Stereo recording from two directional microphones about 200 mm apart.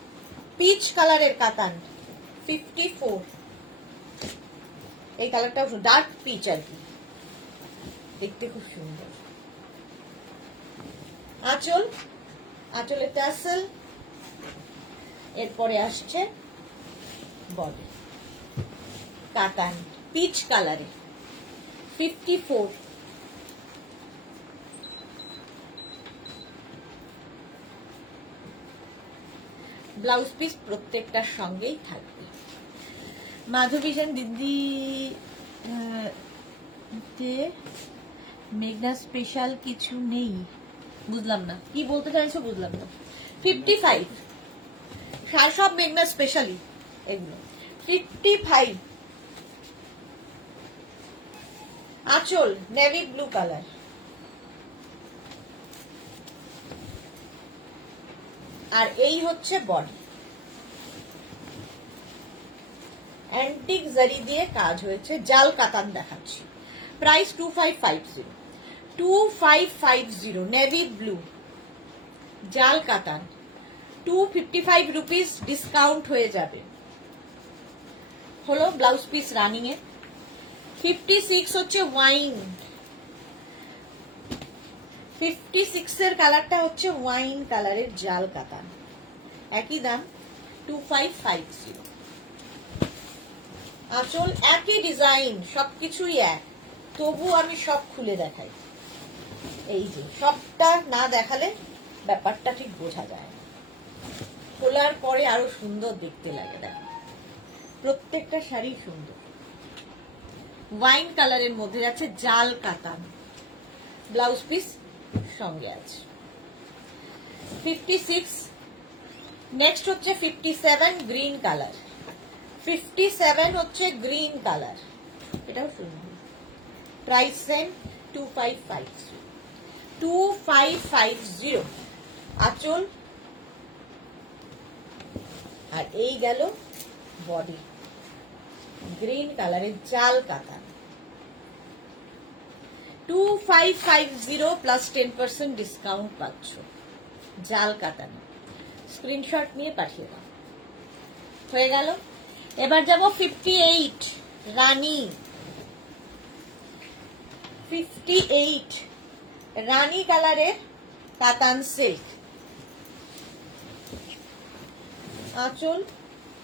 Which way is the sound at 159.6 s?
20° right (ahead or behind).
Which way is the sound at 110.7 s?
20° right (ahead or behind).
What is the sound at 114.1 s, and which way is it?
A woman's voice, 20° right (ahead or behind).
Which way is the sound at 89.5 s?
20° right (ahead or behind).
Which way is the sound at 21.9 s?
25° right (ahead or behind).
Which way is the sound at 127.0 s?
20° right (ahead or behind).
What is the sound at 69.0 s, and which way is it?
A woman's voice, 25° right (ahead or behind).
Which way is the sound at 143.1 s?
20° right (ahead or behind).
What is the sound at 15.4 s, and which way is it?
A woman's voice, 20° right (ahead or behind).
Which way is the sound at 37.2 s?
20° right (ahead or behind).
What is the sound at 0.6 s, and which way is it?
A woman's voice, 25° right (ahead or behind).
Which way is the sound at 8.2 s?
20° right (ahead or behind).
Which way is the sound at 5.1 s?
20° right (ahead or behind).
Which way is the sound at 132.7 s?
20° right (ahead or behind).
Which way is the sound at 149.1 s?
25° right (ahead or behind).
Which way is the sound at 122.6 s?
25° right (ahead or behind).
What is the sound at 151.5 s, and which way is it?
A woman's voice, 25° right (ahead or behind).